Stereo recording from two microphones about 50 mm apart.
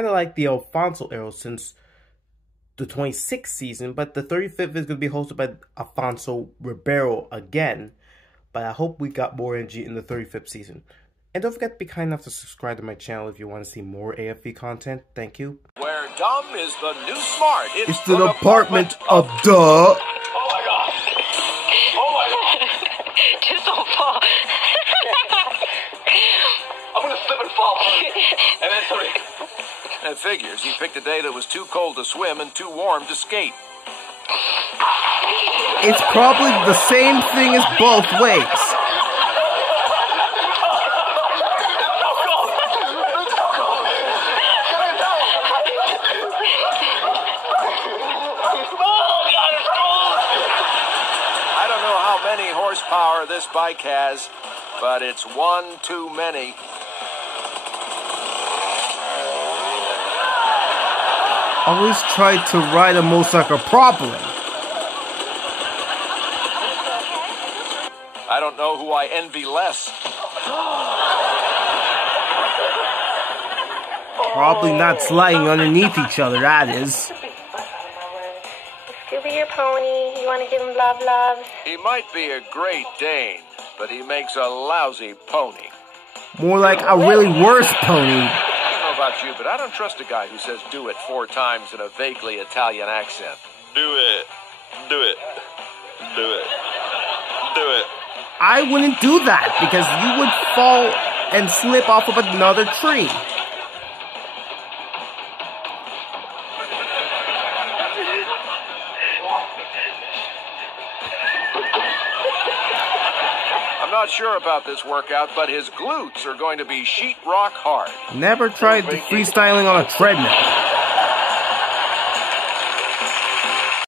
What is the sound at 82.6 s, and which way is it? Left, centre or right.
Speech, left.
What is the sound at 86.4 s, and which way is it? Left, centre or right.
Speech, right.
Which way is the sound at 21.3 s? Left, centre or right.
Left.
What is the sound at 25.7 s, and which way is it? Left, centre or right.
Music, left.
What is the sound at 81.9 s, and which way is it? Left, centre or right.
Speech, left.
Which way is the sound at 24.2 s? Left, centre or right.
Left.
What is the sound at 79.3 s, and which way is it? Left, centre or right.
Speech, left.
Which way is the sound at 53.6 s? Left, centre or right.
Left.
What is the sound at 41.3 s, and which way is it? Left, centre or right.
Snicker, left.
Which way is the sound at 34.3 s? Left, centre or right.
Left.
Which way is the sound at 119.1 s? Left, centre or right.
Right.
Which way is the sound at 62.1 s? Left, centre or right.
Right.